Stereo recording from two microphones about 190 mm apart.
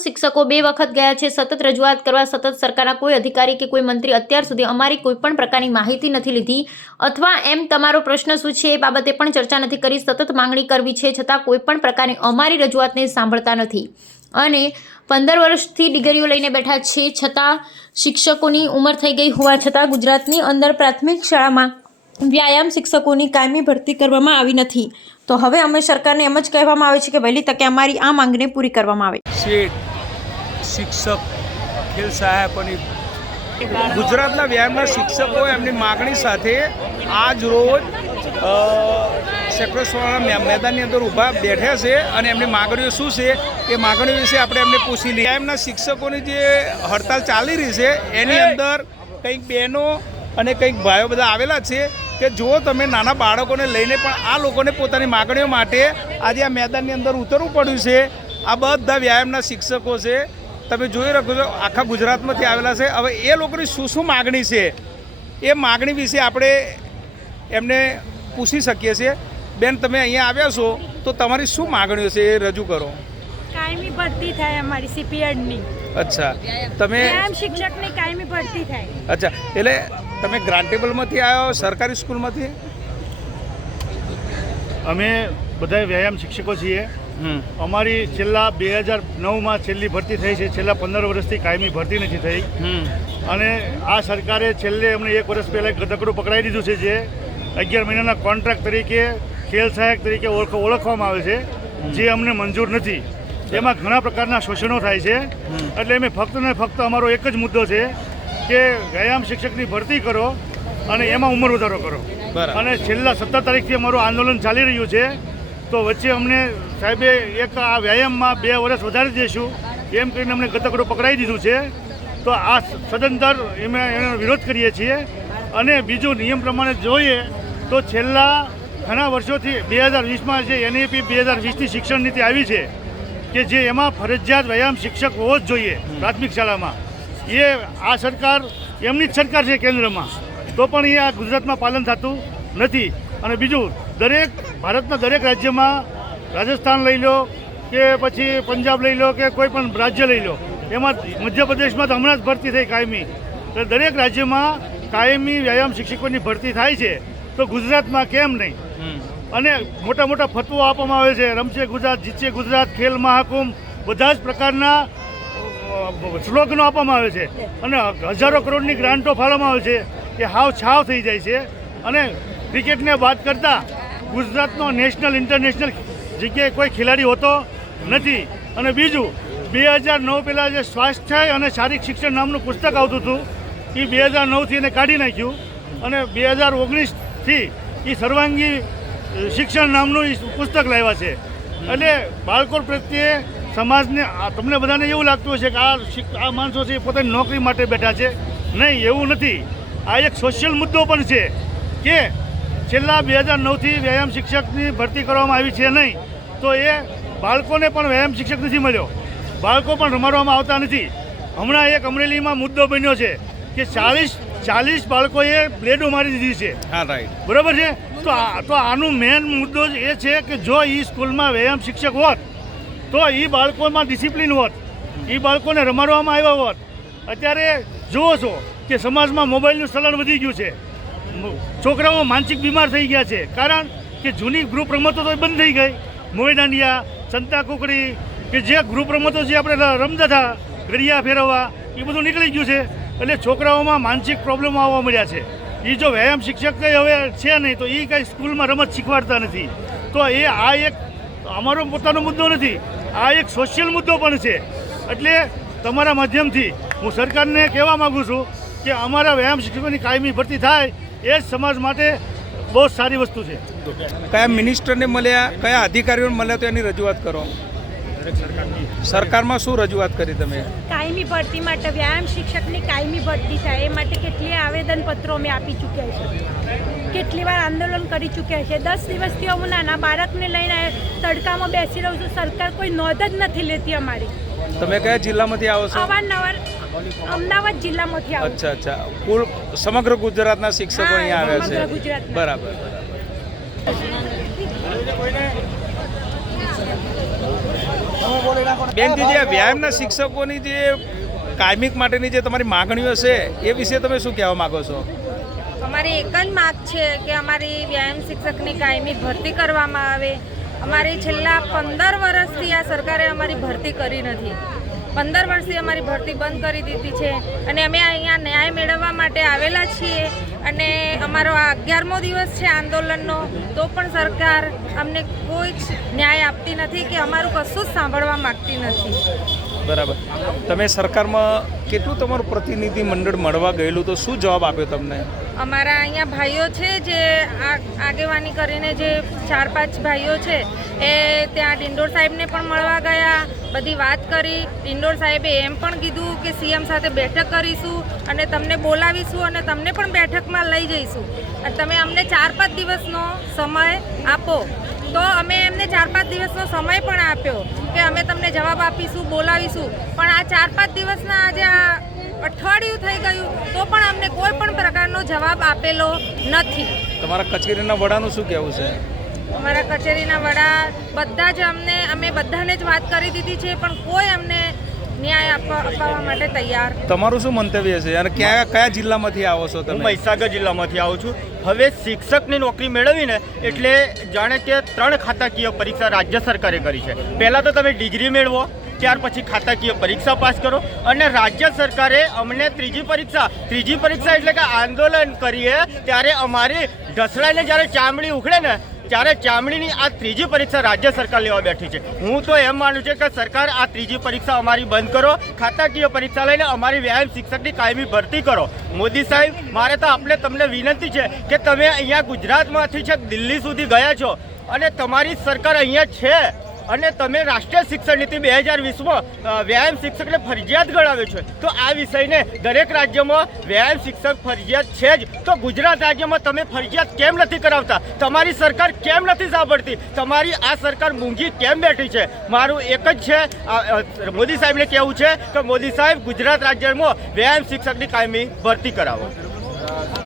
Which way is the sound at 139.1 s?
10° left (ahead or behind).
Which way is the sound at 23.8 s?
35° left (ahead or behind).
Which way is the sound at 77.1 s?
10° left (ahead or behind).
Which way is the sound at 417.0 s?
5° right (ahead or behind).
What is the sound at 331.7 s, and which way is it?
Speech, 10° left (ahead or behind).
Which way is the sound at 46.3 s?
Centre (ahead or behind).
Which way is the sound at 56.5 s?
15° left (ahead or behind).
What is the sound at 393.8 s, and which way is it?
A man's voice, 5° left (ahead or behind).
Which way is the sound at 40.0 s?
5° right (ahead or behind).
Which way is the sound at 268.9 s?
5° right (ahead or behind).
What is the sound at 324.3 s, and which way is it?
Vehicle, 5° right (ahead or behind).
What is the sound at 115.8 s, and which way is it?
Speech, 5° left (ahead or behind).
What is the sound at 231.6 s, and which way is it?
A man's voice, 5° left (ahead or behind).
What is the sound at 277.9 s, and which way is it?
Speech, 5° left (ahead or behind).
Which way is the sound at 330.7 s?
5° right (ahead or behind).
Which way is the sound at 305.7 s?
10° right (ahead or behind).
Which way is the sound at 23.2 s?
20° left (ahead or behind).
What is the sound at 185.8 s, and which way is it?
Speech, 5° left (ahead or behind).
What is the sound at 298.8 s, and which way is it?
Speech, 5° right (ahead or behind).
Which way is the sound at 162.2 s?
10° left (ahead or behind).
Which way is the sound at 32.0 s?
Centre (ahead or behind).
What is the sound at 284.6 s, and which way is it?
Speech, 5° right (ahead or behind).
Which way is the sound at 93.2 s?
5° left (ahead or behind).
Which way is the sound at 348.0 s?
5° right (ahead or behind).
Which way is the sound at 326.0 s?
5° right (ahead or behind).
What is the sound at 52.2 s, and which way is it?
Speech, 5° left (ahead or behind).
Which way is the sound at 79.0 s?
5° right (ahead or behind).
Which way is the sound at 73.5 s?
5° left (ahead or behind).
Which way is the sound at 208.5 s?
5° left (ahead or behind).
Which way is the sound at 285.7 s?
5° left (ahead or behind).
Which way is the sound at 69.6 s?
5° right (ahead or behind).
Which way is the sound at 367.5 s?
5° right (ahead or behind).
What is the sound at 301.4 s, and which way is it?
Speech, centre (ahead or behind).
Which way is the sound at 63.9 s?
10° right (ahead or behind).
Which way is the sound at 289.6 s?
5° right (ahead or behind).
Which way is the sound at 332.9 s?
5° right (ahead or behind).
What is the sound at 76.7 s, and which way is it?
Speech, 5° right (ahead or behind).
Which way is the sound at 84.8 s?
Centre (ahead or behind).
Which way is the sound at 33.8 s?
Centre (ahead or behind).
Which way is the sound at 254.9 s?
5° left (ahead or behind).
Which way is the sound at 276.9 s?
10° left (ahead or behind).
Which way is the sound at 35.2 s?
5° right (ahead or behind).